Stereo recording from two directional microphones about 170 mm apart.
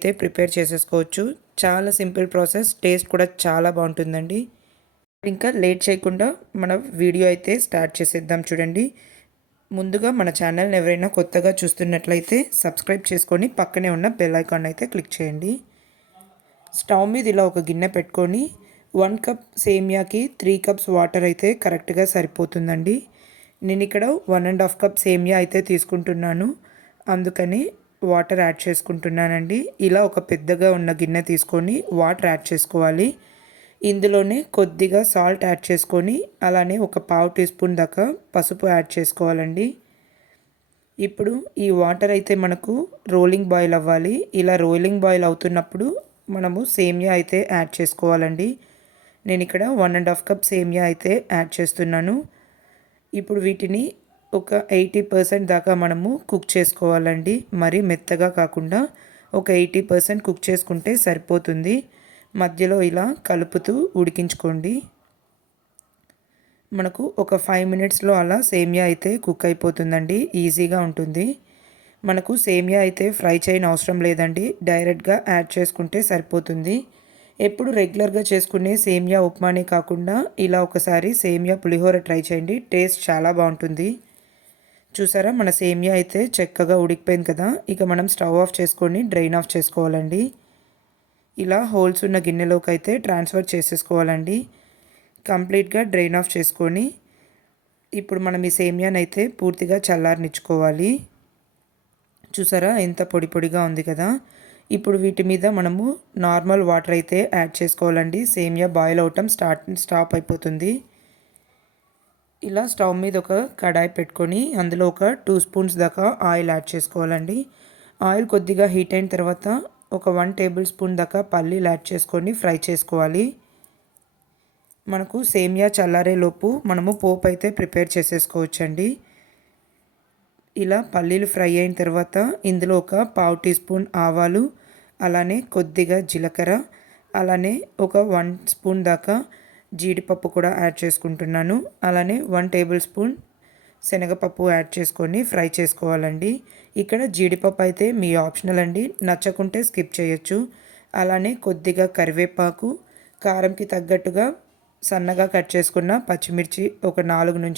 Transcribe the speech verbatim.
అయితే ప్రిపేర్ చేసేసుకోవచ్చు. చాలా సింపుల్ ప్రాసెస్, టేస్ట్ కూడా చాలా బాగుంటుందండి. ఇంకా లేట్ చేయకుండా మన వీడియో అయితే స్టార్ట్ చేసేద్దాం. చూడండి, ముందుగా మన ఛానల్ని ఎవరైనా కొత్తగా చూస్తున్నట్లయితే సబ్స్క్రైబ్ చేసుకొని పక్కనే ఉన్న బెల్ ఐకాన్ అయితే క్లిక్ చేయండి. స్టవ్ మీద ఇలా ఒక గిన్నె పెట్టుకొని one cup సేమియాకి three cups water అయితే కరెక్ట్గా సరిపోతుందండి. నేను ఇక్కడ వన్ అండ్ హాఫ్ కప్ సేమియా అయితే తీసుకుంటున్నాను, అందుకని వాటర్ యాడ్ చేసుకుంటున్నానండి. ఇలా ఒక పెద్దగా ఉన్న గిన్నె తీసుకొని వాటర్ యాడ్ చేసుకోవాలి. ఇందులోనే కొద్దిగా సాల్ట్ యాడ్ చేసుకొని అలానే ఒక పావు టీ స్పూన్ దాకా పసుపు యాడ్ చేసుకోవాలండి. ఇప్పుడు ఈ వాటర్ అయితే మనకు రోలింగ్ బాయిల్ అవ్వాలి. ఇలా రోలింగ్ బాయిల్ అవుతున్నప్పుడు మనము సేమియా అయితే యాడ్ చేసుకోవాలండి. నేను ఇక్కడ వన్ అండ్ హాఫ్ కప్ సేమియా అయితే యాడ్ చేస్తున్నాను. ఇప్పుడు వీటిని ఒక ఎయిటీ పర్సెంట్ దాకా మనము కుక్ చేసుకోవాలండి. మరీ మెత్తగా కాకుండా ఒక ఎయిటీ పర్సెంట్ కుక్ చేసుకుంటే సరిపోతుంది. మధ్యలో ఇలా కలుపుతూ ఉడికించుకోండి. మనకు ఒక ఫైవ్ మినిట్స్లో అలా సేమియా అయితే కుక్ అయిపోతుందండి. ఈజీగా ఉంటుంది. మనకు సేమియా అయితే ఫ్రై చేయని అవసరం లేదండి, డైరెక్ట్గా యాడ్ చేసుకుంటే సరిపోతుంది. ఎప్పుడు రెగ్యులర్గా చేసుకునే సేమియా ఉప్మానే కాకుండా ఇలా ఒకసారి సేమియా పులిహోర ట్రై చేయండి, టేస్ట్ చాలా బాగుంటుంది. చూసారా, మన సేమియా అయితే చక్కగా ఉడికిపోయింది కదా. ఇక మనం స్టవ్ ఆఫ్ చేసుకొని డ్రైన్ ఆఫ్ చేసుకోవాలండి. ఇలా హోల్స్ ఉన్న గిన్నెలోకి అయితే ట్రాన్స్ఫర్ చేసేసుకోవాలండి. కంప్లీట్గా డ్రైన్ ఆఫ్ చేసుకొని ఇప్పుడు మనం ఈ సేమియాని అయితే పూర్తిగా చల్లారనిచ్చుకోవాలి. చూసారా, ఎంత పొడి పొడిగా ఉంది కదా. ఇప్పుడు వీటి మీద మనము నార్మల్ వాటర్ అయితే యాడ్ చేసుకోవాలండి. సేమియా బాయిల్ అవటం స్టార్ట్ స్టాప్ అయిపోతుంది. ఇలా స్టవ్ మీద ఒక కడాయి పెట్టుకొని అందులో ఒక టూ స్పూన్స్ దాకా ఆయిల్ యాడ్ చేసుకోవాలండి. ఆయిల్ కొద్దిగా హీట్ అయిన తర్వాత ఒక వన్ టేబుల్ స్పూన్ దాకా పల్లీలు యాడ్ చేసుకొని ఫ్రై చేసుకోవాలి. మనకు సేమియా చల్లారేలోపు మనము పోపు అయితే ప్రిపేర్ చేసేసుకోవచ్చండి. ఇలా పల్లీలు ఫ్రై అయిన తర్వాత ఇందులో ఒక పావు టీ స్పూన్ ఆవాలు, అలానే కొద్దిగా జీలకర్ర, అలానే ఒక వన్ స్పూన్ దాకా జీడిపప్పు కూడా యాడ్ చేసుకుంటున్నాను. అలానే వన్ టేబుల్ స్పూన్ శనగపప్పు యాడ్ చేసుకొని ఫ్రై చేసుకోవాలండి. ఇక్కడ జీడిపప్పు అయితే మీ ఆప్షనల్ అండి, నచ్చకుంటే స్కిప్ చేయొచ్చు. అలానే కొద్దిగా కరివేపాకు, కారంకి తగ్గట్టుగా సన్నగా కట్ చేసుకున్న పచ్చిమిర్చి ఒక నాలుగు నుంచి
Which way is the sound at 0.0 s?
55° right (ahead or behind).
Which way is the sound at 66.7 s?
40° right (ahead or behind).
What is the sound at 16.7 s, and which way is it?
Speech, 35° right (ahead or behind).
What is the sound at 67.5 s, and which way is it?
Speech, 45° right (ahead or behind).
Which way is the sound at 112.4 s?
30° right (ahead or behind).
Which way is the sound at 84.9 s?
45° right (ahead or behind).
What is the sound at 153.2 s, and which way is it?
A woman's voice, 40° right (ahead or behind).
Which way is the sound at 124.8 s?
35° right (ahead or behind).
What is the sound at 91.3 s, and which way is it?
A woman's voice, 45° right (ahead or behind).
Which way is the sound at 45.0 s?
40° right (ahead or behind).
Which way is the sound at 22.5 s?
45° right (ahead or behind).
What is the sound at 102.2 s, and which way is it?
A woman's voice, 45° right (ahead or behind).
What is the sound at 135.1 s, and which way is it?
Speech, 50° right (ahead or behind).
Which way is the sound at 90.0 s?
40° right (ahead or behind).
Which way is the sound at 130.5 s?
45° right (ahead or behind).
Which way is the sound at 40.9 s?
45° right (ahead or behind).